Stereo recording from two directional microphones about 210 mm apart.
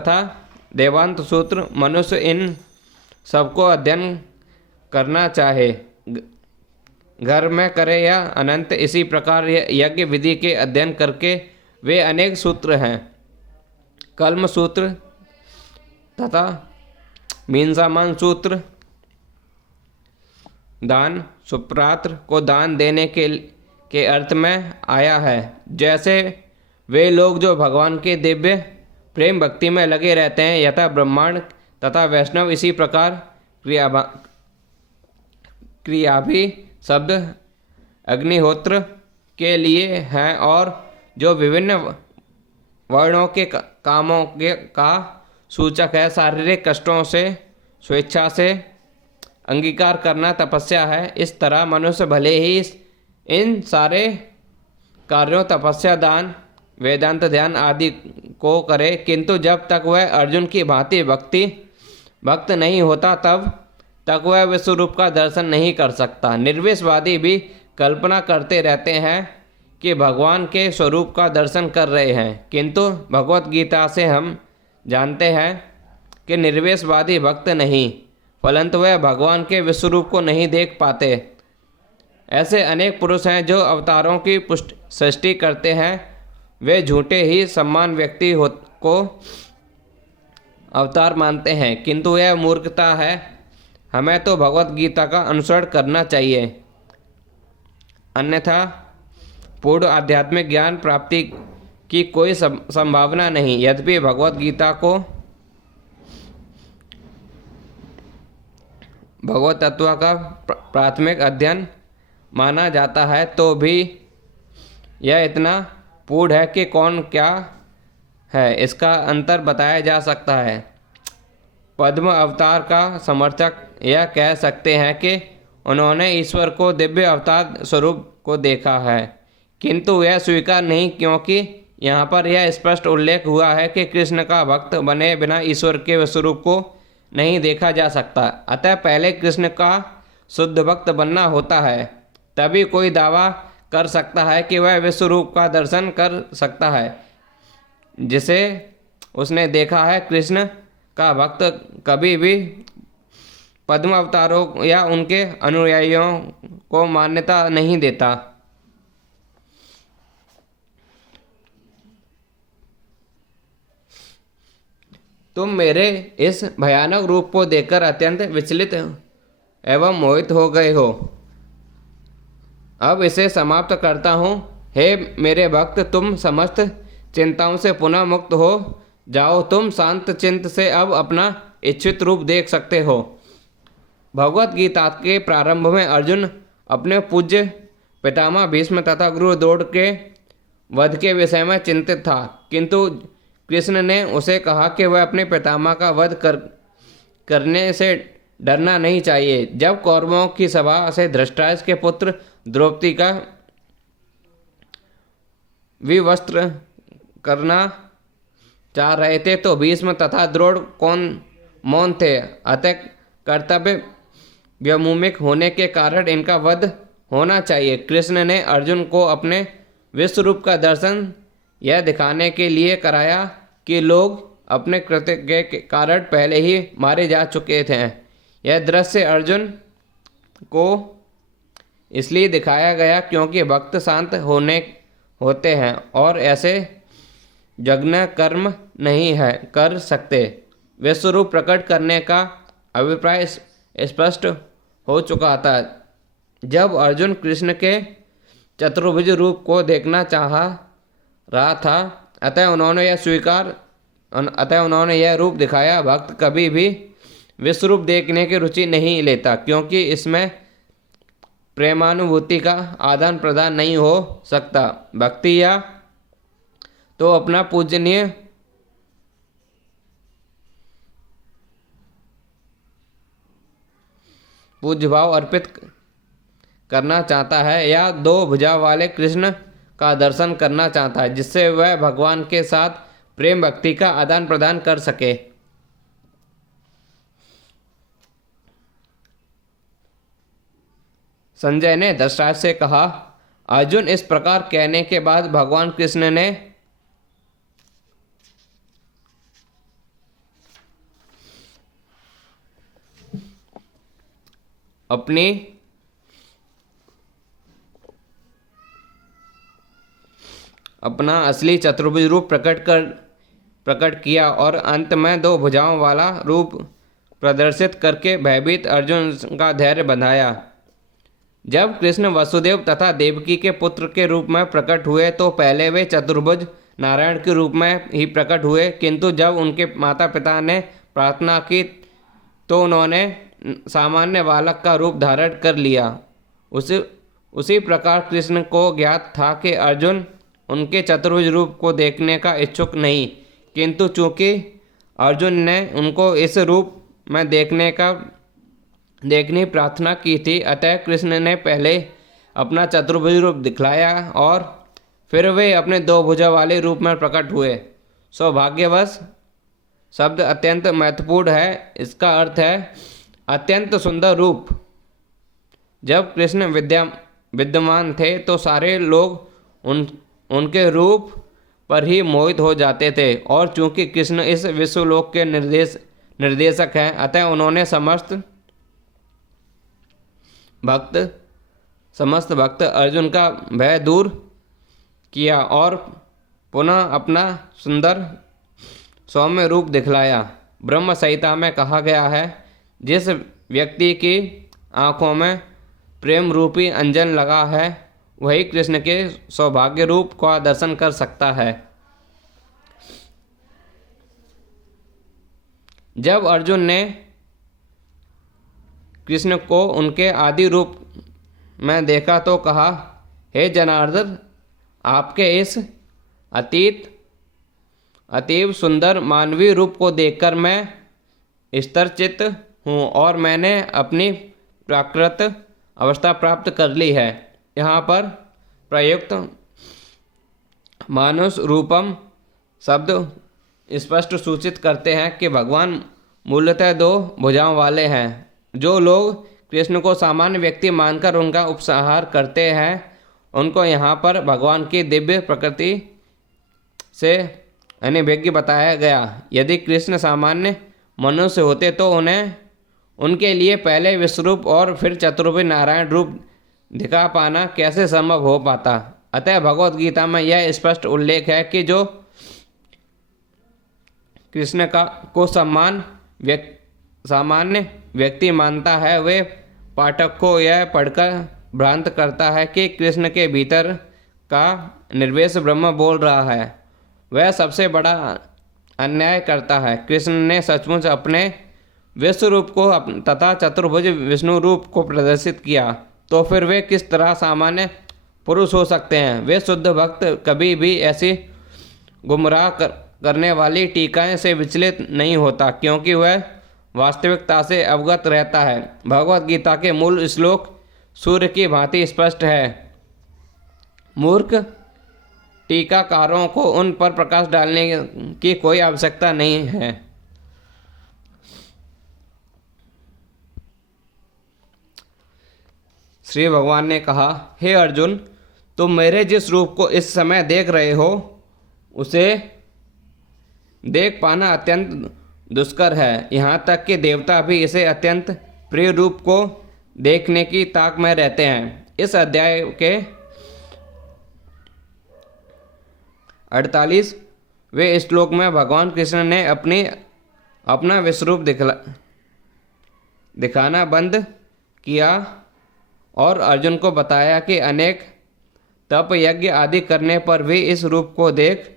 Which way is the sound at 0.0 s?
30° right (ahead or behind).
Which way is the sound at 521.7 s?
15° right (ahead or behind).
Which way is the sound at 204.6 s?
40° right (ahead or behind).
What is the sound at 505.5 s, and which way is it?
A man's voice, 25° right (ahead or behind).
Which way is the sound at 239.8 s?
25° right (ahead or behind).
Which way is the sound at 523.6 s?
30° right (ahead or behind).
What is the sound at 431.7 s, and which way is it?
A man's voice, 30° right (ahead or behind).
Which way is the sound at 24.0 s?
35° right (ahead or behind).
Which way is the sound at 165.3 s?
15° right (ahead or behind).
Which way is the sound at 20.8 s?
40° right (ahead or behind).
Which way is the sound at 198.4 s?
30° right (ahead or behind).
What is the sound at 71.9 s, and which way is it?
Speech, 30° right (ahead or behind).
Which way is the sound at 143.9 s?
30° right (ahead or behind).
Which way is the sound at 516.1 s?
35° right (ahead or behind).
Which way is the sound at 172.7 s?
25° right (ahead or behind).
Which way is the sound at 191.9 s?
25° right (ahead or behind).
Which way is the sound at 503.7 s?
35° right (ahead or behind).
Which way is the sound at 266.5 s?
25° right (ahead or behind).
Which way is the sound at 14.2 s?
25° right (ahead or behind).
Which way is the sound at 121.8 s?
30° right (ahead or behind).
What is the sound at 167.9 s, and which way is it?
Speech, 20° right (ahead or behind).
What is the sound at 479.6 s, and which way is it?
A man's voice, 30° right (ahead or behind).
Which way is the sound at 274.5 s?
25° right (ahead or behind).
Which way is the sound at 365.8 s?
30° right (ahead or behind).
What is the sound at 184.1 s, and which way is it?
Speech, 20° right (ahead or behind).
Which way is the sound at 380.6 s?
30° right (ahead or behind).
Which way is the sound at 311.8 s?
30° right (ahead or behind).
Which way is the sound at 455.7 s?
30° right (ahead or behind).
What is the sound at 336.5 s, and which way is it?
A man's voice, 30° right (ahead or behind).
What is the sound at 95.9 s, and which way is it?
A man's voice, 30° right (ahead or behind).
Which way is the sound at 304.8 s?
35° right (ahead or behind).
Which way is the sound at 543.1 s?
35° right (ahead or behind).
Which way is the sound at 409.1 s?
25° right (ahead or behind).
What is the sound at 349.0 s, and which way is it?
A man's voice, 30° right (ahead or behind).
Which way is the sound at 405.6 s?
30° right (ahead or behind).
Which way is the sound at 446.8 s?
25° right (ahead or behind).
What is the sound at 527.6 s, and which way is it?
Speech, 30° right (ahead or behind).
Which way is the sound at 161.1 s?
30° right (ahead or behind).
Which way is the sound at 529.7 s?
30° right (ahead or behind).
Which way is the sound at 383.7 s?
30° right (ahead or behind).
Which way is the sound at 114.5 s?
25° right (ahead or behind).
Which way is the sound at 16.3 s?
25° right (ahead or behind).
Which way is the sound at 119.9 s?
30° right (ahead or behind).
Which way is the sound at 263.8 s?
30° right (ahead or behind).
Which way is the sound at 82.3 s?
25° right (ahead or behind).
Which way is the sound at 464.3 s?
30° right (ahead or behind).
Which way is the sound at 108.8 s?
35° right (ahead or behind).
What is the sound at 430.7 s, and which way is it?
Speech, 30° right (ahead or behind).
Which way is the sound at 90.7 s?
30° right (ahead or behind).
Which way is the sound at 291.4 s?
25° right (ahead or behind).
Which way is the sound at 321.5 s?
25° right (ahead or behind).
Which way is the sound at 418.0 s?
25° right (ahead or behind).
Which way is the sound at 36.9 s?
30° right (ahead or behind).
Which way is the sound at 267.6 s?
25° right (ahead or behind).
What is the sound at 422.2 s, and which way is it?
A man's voice, 35° right (ahead or behind).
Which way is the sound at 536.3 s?
25° right (ahead or behind).